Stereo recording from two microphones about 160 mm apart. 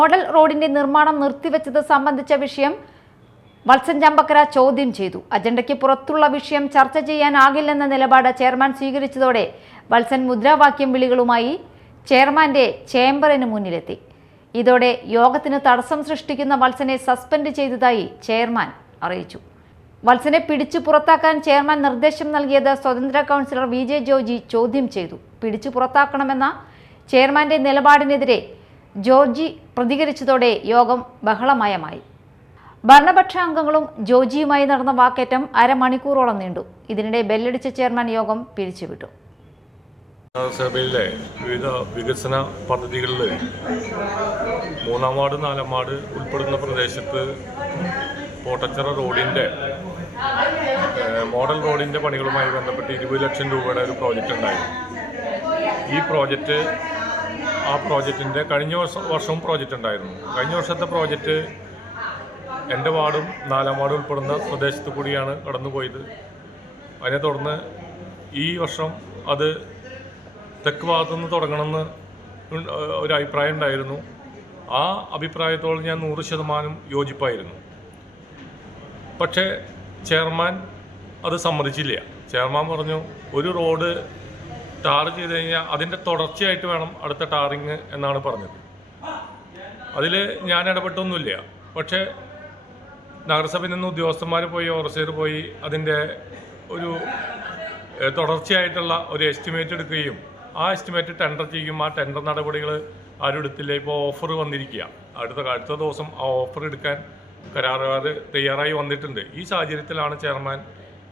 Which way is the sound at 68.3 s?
5° left (ahead or behind).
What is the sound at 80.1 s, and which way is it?
A man's voice, centre (ahead or behind).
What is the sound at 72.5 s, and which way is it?
A man's voice, 5° left (ahead or behind).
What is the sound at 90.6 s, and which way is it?
A man's voice, centre (ahead or behind).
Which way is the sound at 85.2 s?
5° left (ahead or behind).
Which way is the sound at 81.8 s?
Centre (ahead or behind).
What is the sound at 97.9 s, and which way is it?
A man's voice, centre (ahead or behind).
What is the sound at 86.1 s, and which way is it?
A man's voice, 15° left (ahead or behind).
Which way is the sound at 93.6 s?
10° right (ahead or behind).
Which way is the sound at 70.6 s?
Centre (ahead or behind).